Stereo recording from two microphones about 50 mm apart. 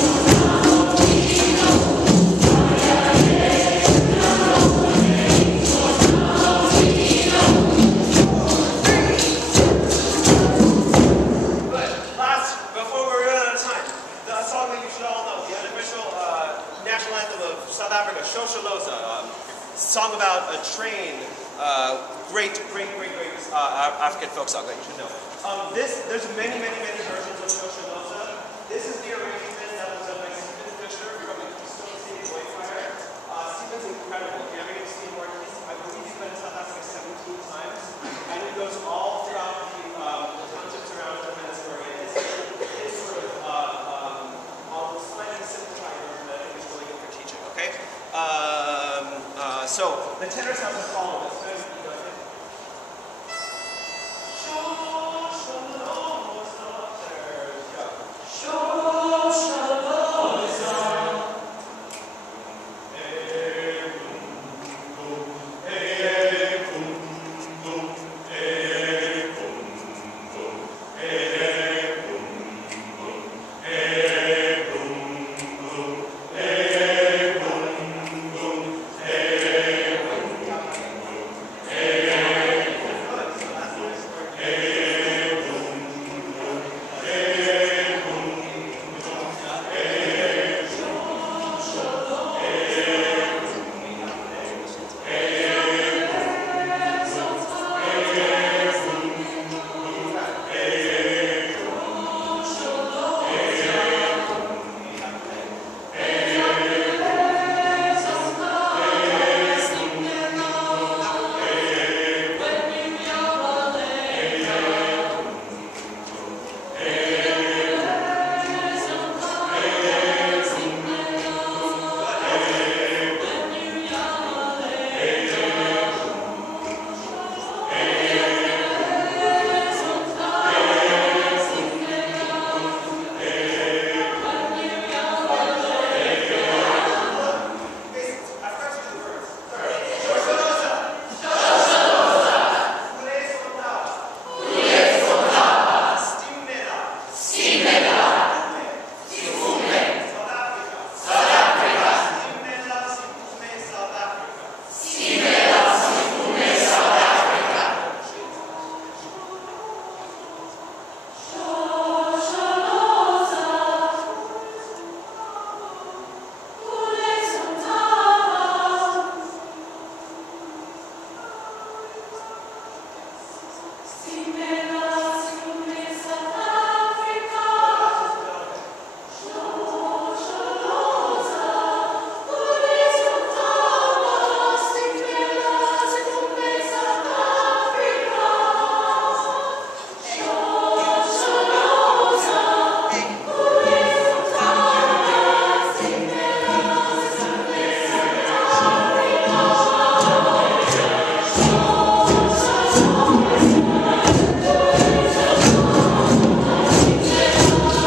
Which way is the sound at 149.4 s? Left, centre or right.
Centre.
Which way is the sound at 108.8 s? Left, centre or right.
Centre.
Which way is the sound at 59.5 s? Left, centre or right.
Centre.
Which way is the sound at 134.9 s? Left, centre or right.
Centre.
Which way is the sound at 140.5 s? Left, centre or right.
Centre.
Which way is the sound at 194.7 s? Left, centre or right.
Centre.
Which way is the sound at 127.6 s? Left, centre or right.
Centre.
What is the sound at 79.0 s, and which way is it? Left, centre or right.
Mantra, centre.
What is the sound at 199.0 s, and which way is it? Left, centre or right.
Choir, centre.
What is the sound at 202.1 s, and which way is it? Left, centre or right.
Choir, centre.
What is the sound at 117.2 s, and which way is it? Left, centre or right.
Chant, centre.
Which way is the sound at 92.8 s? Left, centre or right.
Centre.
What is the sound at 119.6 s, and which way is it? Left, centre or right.
Chant, centre.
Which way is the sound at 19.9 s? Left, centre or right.
Right.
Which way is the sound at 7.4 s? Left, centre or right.
Centre.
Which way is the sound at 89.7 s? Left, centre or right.
Centre.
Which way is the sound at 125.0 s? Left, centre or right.
Centre.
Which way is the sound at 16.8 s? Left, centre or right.
Right.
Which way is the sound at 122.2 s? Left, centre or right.
Centre.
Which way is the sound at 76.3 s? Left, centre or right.
Centre.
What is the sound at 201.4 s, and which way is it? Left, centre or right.
Choir, centre.